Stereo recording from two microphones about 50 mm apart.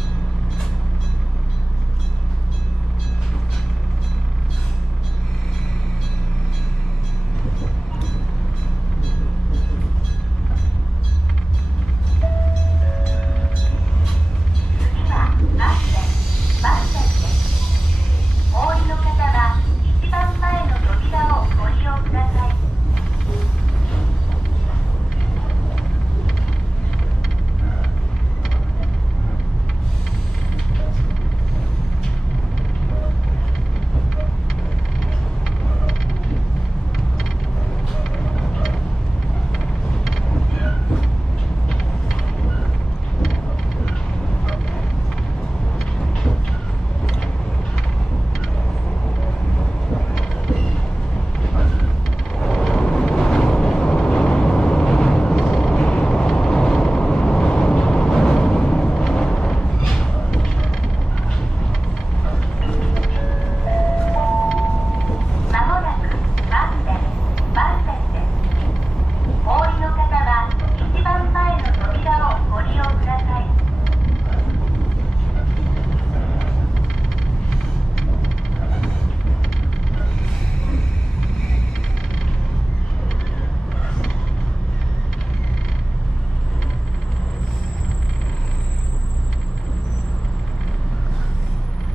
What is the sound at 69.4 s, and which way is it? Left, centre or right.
Vehicle, centre.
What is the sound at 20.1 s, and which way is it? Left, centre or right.
Vehicle, centre.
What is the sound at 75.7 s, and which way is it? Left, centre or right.
Vehicle, centre.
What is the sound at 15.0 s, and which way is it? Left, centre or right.
Bow-wow, centre.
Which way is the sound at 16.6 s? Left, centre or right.
Centre.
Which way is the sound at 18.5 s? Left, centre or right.
Centre.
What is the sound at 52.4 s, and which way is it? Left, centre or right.
Vehicle, centre.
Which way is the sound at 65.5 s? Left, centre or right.
Centre.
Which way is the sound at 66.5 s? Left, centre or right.
Centre.